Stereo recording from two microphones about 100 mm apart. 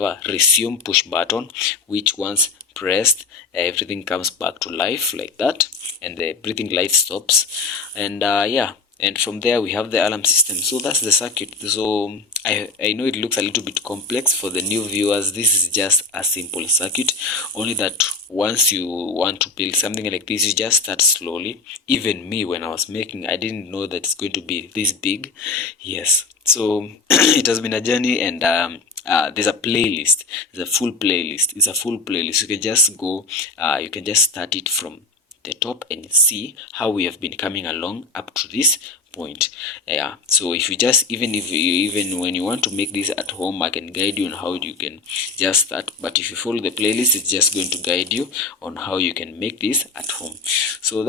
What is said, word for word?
resume push button, which once pressed, everything comes back to life like that, and the breathing light stops. And uh, yeah, and from there we have the alarm system. So that's the circuit. So I, I know it looks a little bit complex for the new viewers. This is just a simple circuit, only that once you want to build something like this, you just start slowly. Even me, when I was making, I didn't know that it's going to be this big. Yes, so it has been a journey, and um Uh, there's a playlist. There's a full playlist. It's a full playlist. You can just go, uh, you can just start it from the top and see how we have been coming along up to this point. Yeah, so if you just, even if you, even when you want to make this at home, I can guide you on how you can just start. But if you follow the playlist, it's just going to guide you on how you can make this at home. So that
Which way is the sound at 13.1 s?
5° right (ahead or behind).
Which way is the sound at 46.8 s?
5° left (ahead or behind).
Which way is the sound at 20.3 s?
5° right (ahead or behind).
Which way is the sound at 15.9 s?
15° left (ahead or behind).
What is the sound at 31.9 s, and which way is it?
Speech, 20° left (ahead or behind).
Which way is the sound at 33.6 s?
5° left (ahead or behind).